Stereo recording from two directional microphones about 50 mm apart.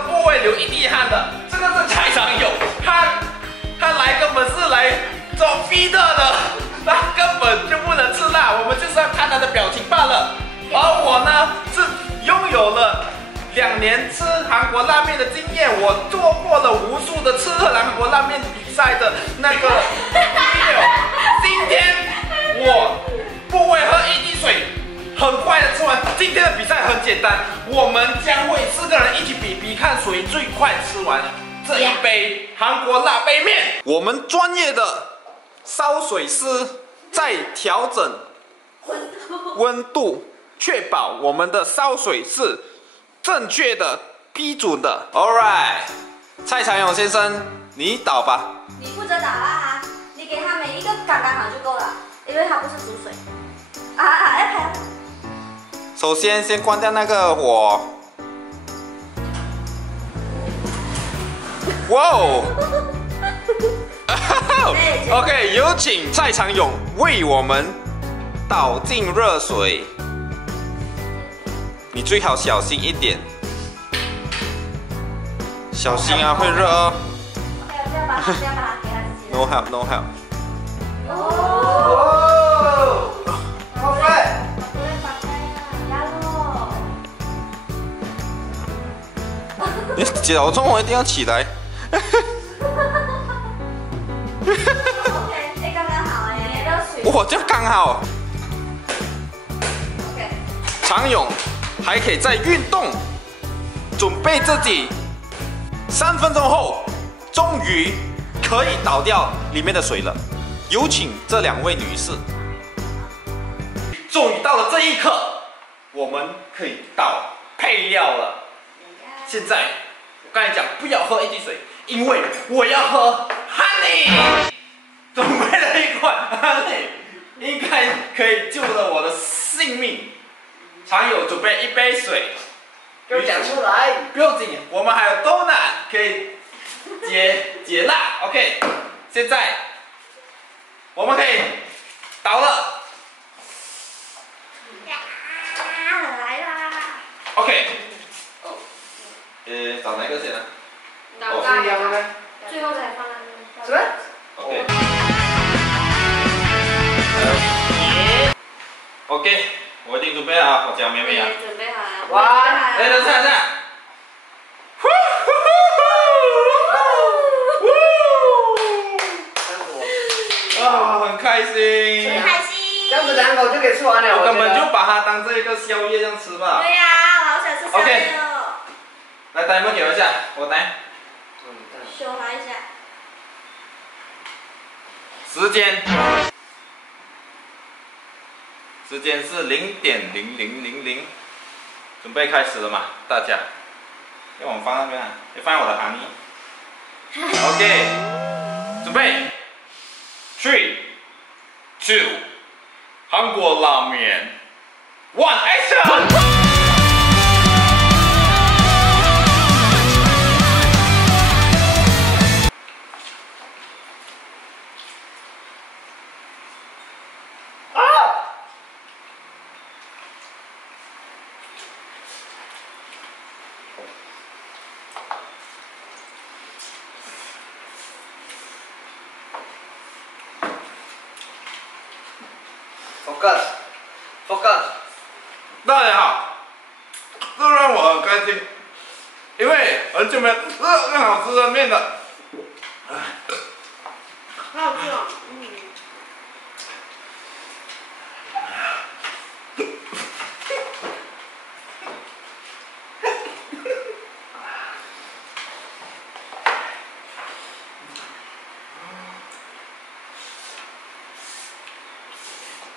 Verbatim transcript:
不会流一滴汗的。这个是菜场有，他他来根本是来做 feeder 的，他根本就不能吃辣，我们就是要看他的表情罢了。而我呢，是拥有了两年吃韩国拉面的经验，我做过了无数的吃韩国拉面比赛的那个 video。今天我不会喝一滴水，很快的吃完。今天的比赛很简单，我们将会四个人一起比比看谁最快吃完这一杯韩国辣杯面。我们专业的烧水师在调整温度，确保我们的烧水是正确的、批准的。All right， 蔡长勇先生，你倒吧。你负责倒啊！你给他每一个刚刚好就够了，因为它不是煮水。啊啊！要拍。首先，先关掉那个火。哇哦 ！OK， 有请蔡长勇为我们倒进热水。你最好小心一点，小心啊，会热哦。No help, no help。哦，好帅！你脚中我一定要起来。OK， 哎，刚刚好哎，热水。哇，这刚好。OK。长勇还可以再运动，准备自己。三分钟后，终于可以倒掉里面的水了。有请这两位女士。终于到了这一刻，我们可以倒配料了。现在我刚才讲不要喝一滴水，因为我要喝 honey， 准备了一罐 honey， 应该可以救了我的性命。常有准备一杯水，给我讲出来，不用紧，我们还有 donut 可以解解辣。OK， 现在我们可以倒了。来啦 ！OK， 呃，找哪一个先呢？倒不一样的呢？最后才放那个。什么 ？OK。OK。我已经准备好，我讲妹妹啊。准备好了。哇！哎，等下，等下。呼呼呼呼！啊，很开心。很开心。这样子两口就可以吃完了。我根本就把它当这一个宵夜这样吃吧。对呀，我好想吃宵夜哦。来，等你们给我一下，我来。秀他一下。时间。时间是零点零零零零，准备开始了嘛，大家。要我们放那边啊，要放我的哈尼。OK， 准备 ，three, two， 韩国拉面 ，one action。Focus, focus。大家好，这让我很开心，因为很久没有吃更好吃的面了。好好吃哦。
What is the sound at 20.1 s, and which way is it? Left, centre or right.
Music, centre.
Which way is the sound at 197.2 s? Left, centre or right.
Centre.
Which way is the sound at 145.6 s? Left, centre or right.
Centre.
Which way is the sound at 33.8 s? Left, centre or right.
Centre.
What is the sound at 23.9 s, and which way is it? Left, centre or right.
Music, centre.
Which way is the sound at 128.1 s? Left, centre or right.
Centre.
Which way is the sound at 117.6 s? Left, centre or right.
Centre.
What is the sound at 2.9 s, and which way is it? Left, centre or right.
Speech, right.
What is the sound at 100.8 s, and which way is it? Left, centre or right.
Speech, centre.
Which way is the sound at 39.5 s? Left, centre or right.
Right.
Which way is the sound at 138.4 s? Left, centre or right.
Centre.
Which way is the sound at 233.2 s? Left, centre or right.
Centre.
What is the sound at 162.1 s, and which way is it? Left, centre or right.
Speech, centre.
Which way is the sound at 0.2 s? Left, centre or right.
Centre.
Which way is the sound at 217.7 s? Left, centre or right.
Left.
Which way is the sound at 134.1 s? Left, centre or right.
Centre.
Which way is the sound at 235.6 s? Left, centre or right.
Centre.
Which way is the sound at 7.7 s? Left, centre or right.
Centre.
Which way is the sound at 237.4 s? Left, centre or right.
Right.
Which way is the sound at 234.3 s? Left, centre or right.
Left.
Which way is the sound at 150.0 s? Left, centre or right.
Centre.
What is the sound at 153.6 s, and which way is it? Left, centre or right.
Speech, centre.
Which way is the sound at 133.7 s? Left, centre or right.
Centre.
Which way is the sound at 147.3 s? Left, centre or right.
Centre.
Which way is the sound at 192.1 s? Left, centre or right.
Centre.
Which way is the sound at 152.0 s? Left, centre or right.
Centre.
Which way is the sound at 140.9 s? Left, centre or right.
Centre.